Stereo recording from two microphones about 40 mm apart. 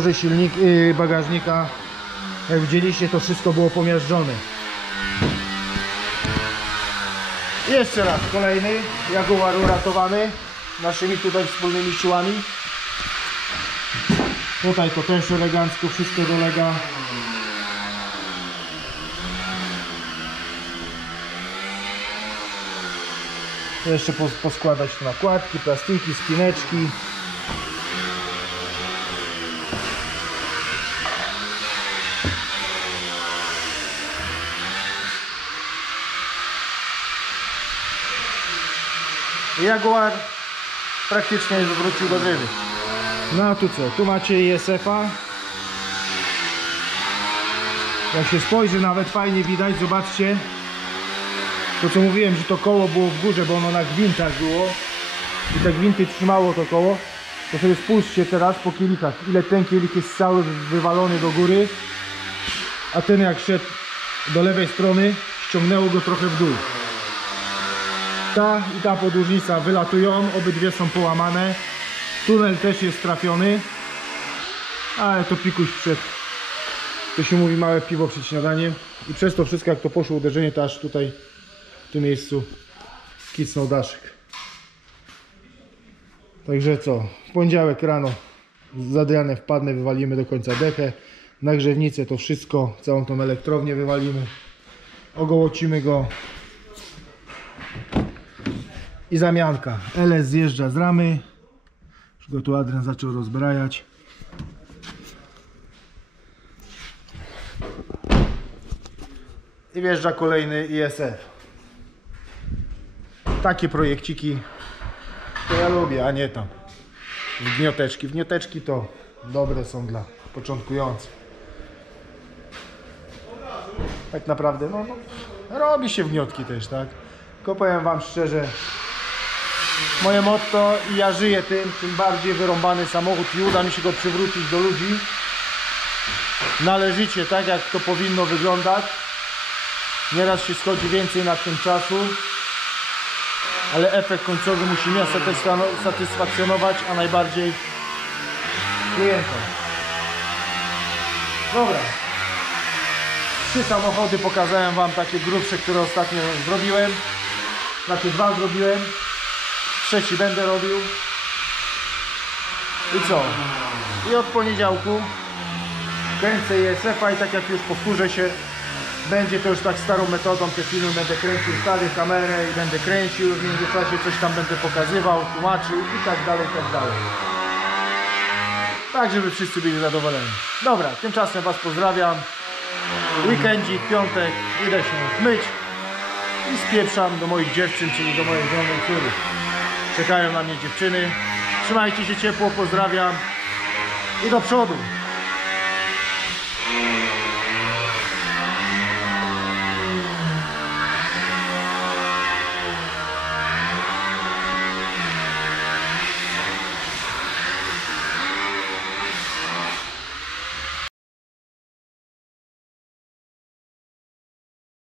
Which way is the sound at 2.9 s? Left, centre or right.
Left.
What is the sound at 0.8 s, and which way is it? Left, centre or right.
Speech, left.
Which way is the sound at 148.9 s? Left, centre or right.
Left.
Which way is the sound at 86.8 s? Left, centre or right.
Left.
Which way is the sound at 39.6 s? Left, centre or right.
Centre.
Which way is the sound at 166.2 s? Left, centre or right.
Left.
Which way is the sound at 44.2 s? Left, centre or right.
Left.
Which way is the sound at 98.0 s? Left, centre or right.
Centre.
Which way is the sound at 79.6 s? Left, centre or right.
Centre.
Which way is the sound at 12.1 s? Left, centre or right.
Centre.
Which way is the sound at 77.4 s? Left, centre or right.
Left.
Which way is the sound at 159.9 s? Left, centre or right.
Left.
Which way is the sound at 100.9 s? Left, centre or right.
Left.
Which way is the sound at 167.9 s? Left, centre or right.
Centre.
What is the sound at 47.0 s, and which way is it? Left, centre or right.
Music, left.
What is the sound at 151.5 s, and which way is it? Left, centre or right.
Speech, left.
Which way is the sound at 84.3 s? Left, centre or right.
Left.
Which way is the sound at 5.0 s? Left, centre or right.
Left.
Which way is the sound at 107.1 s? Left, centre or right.
Centre.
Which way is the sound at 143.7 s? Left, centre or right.
Centre.